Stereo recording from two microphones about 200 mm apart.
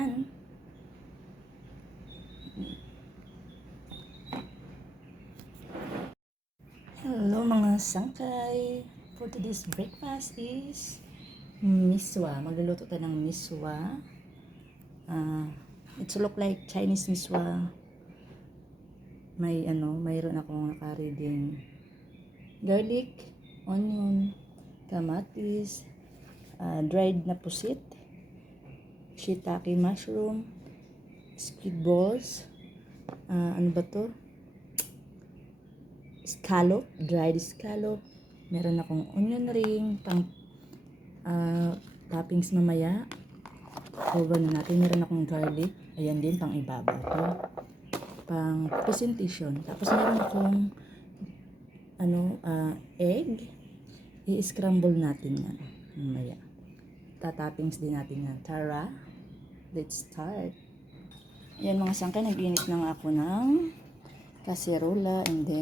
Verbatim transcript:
Hello mga sangkay! For today's breakfast is miswa. Magluluto tayo ng miswa. Uh, it's look like Chinese miswa. May ano, mayroon akong naka-reading garlic, onion, kamatis, uh, dried na pusit, shiitake mushroom, squid balls, uh, ano ba to? Scallop, dried scallop. Meron akong onion ring, pang uh, toppings mamaya. Over na natin. Meron akong garlic. Ayan din, pang ibabaw to. Pang presentation. Tapos meron akong ano, uh, egg. I-scramble natin yan. Mamaya. Tatoppings din natin yan. Tara, let's start. Ayan mga sangkay, nag-init lang ako ng kaserola and then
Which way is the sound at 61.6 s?
Centre (ahead or behind).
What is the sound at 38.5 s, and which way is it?
A woman's voice, 10° right (ahead or behind).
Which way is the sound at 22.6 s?
15° right (ahead or behind).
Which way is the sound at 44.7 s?
40° right (ahead or behind).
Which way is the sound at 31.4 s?
Centre (ahead or behind).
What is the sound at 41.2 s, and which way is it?
A woman's voice, 10° right (ahead or behind).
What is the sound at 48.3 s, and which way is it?
Speech, 5° right (ahead or behind).